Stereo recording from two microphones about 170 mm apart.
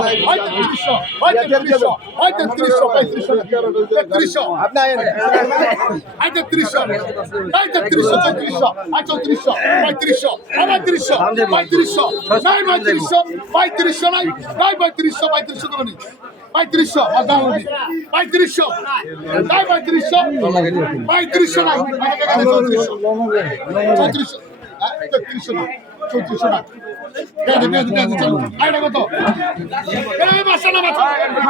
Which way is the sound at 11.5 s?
35° right (ahead or behind).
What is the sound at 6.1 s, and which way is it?
A man's voice, 30° right (ahead or behind).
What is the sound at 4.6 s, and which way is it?
A man's voice, 15° right (ahead or behind).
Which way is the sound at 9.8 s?
55° right (ahead or behind).